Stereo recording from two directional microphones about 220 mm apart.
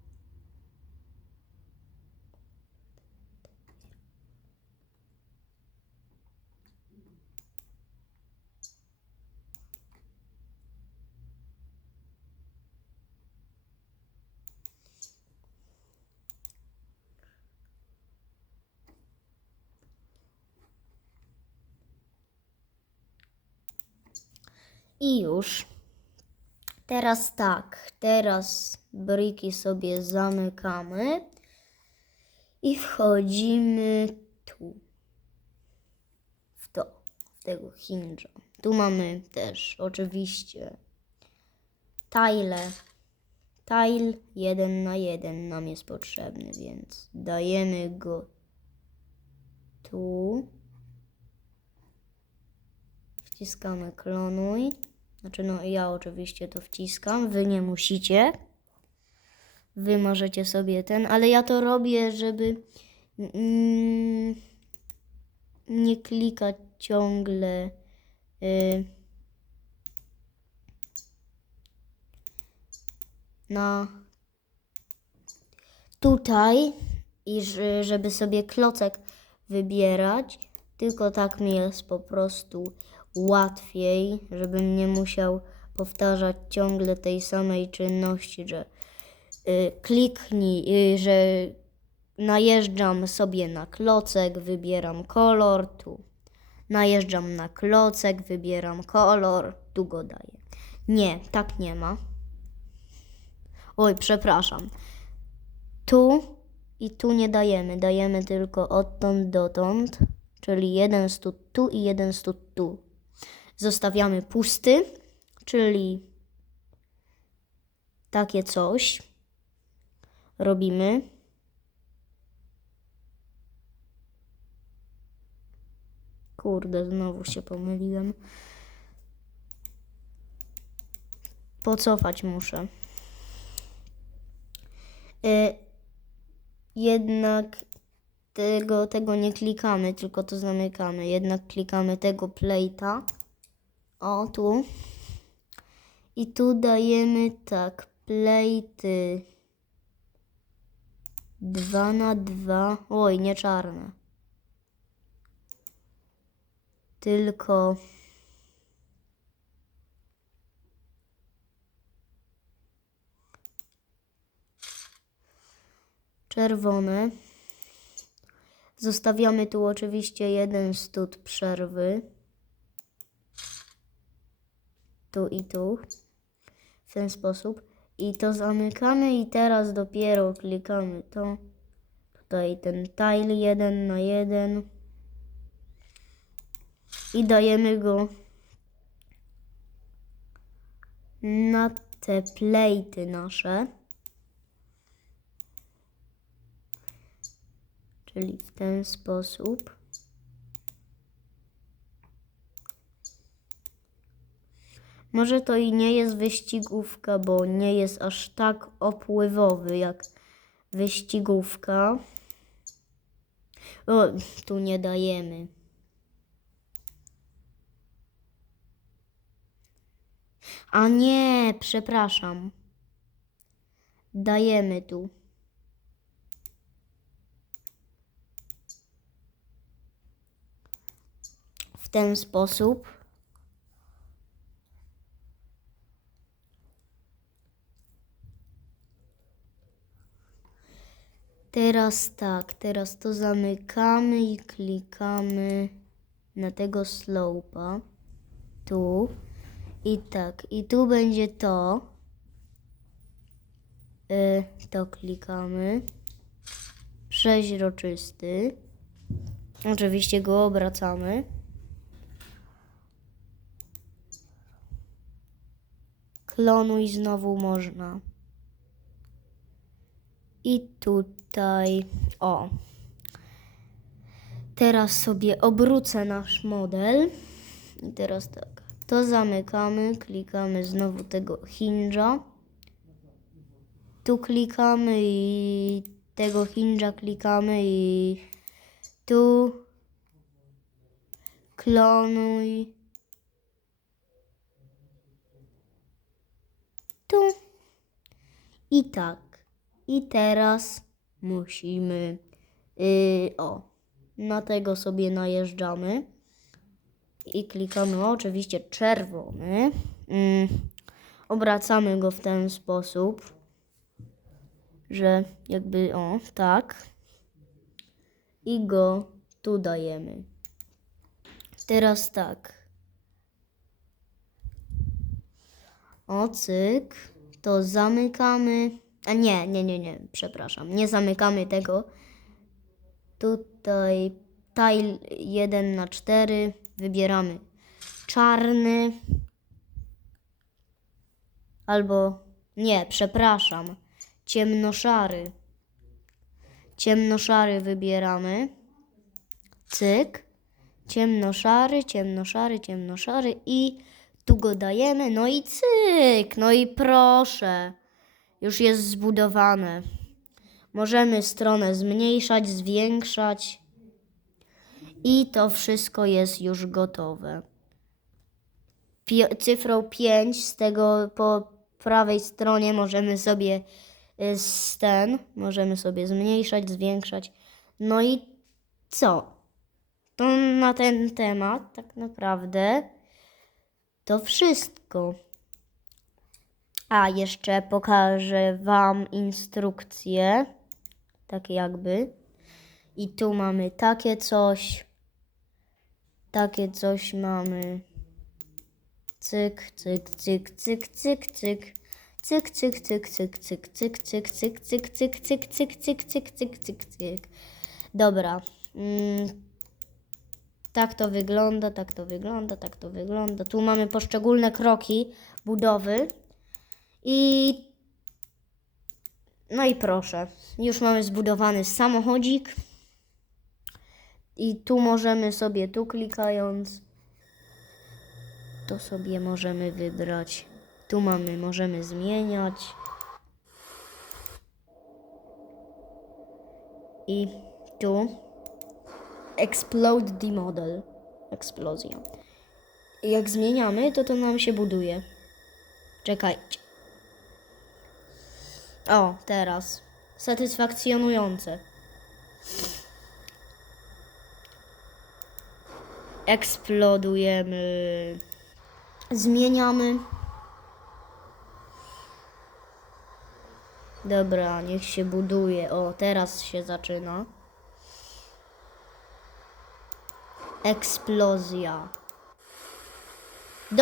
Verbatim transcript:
I już. Teraz tak, teraz briki sobie zamykamy i wchodzimy tu, w to, w tego hinge'a. Tu mamy też oczywiście tile. Tile jeden na jeden nam jest potrzebny, więc dajemy go tu. Wciskamy klonuj. Znaczy, no ja oczywiście to wciskam, wy nie musicie. Wy możecie sobie ten, ale ja to robię, żeby mm, nie klikać ciągle y, na tutaj i żeby sobie klocek wybierać, tylko tak mi jest po prostu łatwiej, żebym nie musiał powtarzać ciągle tej samej czynności, że y, kliknij, y, że najeżdżam sobie na klocek, wybieram kolor, tu najeżdżam na klocek, wybieram kolor, tu go daję. Nie, tak nie ma. Oj, przepraszam. Tu i tu nie dajemy, dajemy tylko odtąd dotąd, czyli jeden stód tu i jeden stód tu. Zostawiamy pusty, czyli takie coś robimy. Kurde, znowu się pomyliłem. Pocofać muszę. Yy, jednak tego, tego nie klikamy, tylko to zamykamy. Jednak klikamy tego plate'a. O, tu. I tu dajemy tak, plate'y dwa na dwa. Oj, nie czarne. Tylko czerwone. Zostawiamy tu oczywiście jeden stód przerwy. Tu i tu. W ten sposób. I to zamykamy i teraz dopiero klikamy to. Tutaj ten tile jeden na jeden. I dajemy go na te plate'y nasze. Czyli w ten sposób. Może to i nie jest wyścigówka, bo nie jest aż tak opływowy jak wyścigówka. O, tu nie dajemy. A nie, przepraszam. Dajemy tu. W ten sposób. Teraz tak, teraz to zamykamy i klikamy na tego slope'a. Tu. I tak, i tu będzie to. Yy, to klikamy. Przeźroczysty. Oczywiście go obracamy. Klonuj znowu można. I tutaj, o. Teraz sobie obrócę nasz model. I teraz tak, to zamykamy, klikamy znowu tego hinge'a. Tu klikamy i tego hinge'a klikamy i tu klonuj. Tu. I tak. I teraz musimy, yy, o, na tego sobie najeżdżamy i klikamy oczywiście czerwony. Yy, obracamy go w ten sposób, że jakby, o, tak. I go tu dajemy. Teraz tak. O, cyk. To zamykamy. A nie, nie, nie, nie, przepraszam. Nie zamykamy tego. Tutaj tile jeden na cztery. Wybieramy czarny. Albo, nie, przepraszam. Ciemnoszary. Ciemnoszary wybieramy. Cyk. Ciemnoszary, ciemnoszary, ciemnoszary i tu go dajemy. No i cyk. No i proszę. Już jest zbudowane. Możemy stronę zmniejszać, zwiększać. I to wszystko jest już gotowe. Pi- cyfrą pięć z tego po prawej stronie możemy sobie z ten, możemy sobie zmniejszać, zwiększać. No i co? To na ten temat tak naprawdę to wszystko. A jeszcze pokażę wam instrukcję, tak jakby. I tu mamy takie coś, takie coś mamy. Cyk, cyk, cyk, cyk, cyk, cyk. Cyk, cyk, cyk, cyk, cyk, cyk, cyk, cyk, cyk, cyk, cyk, cyk, cyk, cyk, cyk, cyk, cyk. Dobra. Tak to wygląda, tak to wygląda, tak to wygląda. Tu mamy poszczególne kroki budowy. I no i proszę, już mamy zbudowany samochodzik. I tu możemy sobie, tu klikając, to sobie możemy wybrać. Tu mamy, możemy zmieniać. I tu Explode the model. Eksplozja. I jak zmieniamy, to to nam się buduje. Czekajcie. O, teraz. Satysfakcjonujące. Eksplodujemy. Zmieniamy. Dobra, niech się buduje. O, teraz się zaczyna. Eksplozja.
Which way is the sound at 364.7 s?
30° right (ahead or behind).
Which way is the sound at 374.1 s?
10° right (ahead or behind).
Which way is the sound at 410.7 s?
20° left (ahead or behind).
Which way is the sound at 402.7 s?
10° left (ahead or behind).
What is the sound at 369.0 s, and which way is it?
Speech, 45° right (ahead or behind).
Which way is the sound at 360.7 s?
Centre (ahead or behind).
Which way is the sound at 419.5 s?
10° left (ahead or behind).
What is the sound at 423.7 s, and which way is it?
Speech, 15° left (ahead or behind).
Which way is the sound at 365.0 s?
50° right (ahead or behind).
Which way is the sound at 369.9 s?
Centre (ahead or behind).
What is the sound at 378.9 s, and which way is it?
Speech, 25° left (ahead or behind).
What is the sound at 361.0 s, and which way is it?
Speech, 15° left (ahead or behind).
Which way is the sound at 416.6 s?
10° left (ahead or behind).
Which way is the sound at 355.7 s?
30° right (ahead or behind).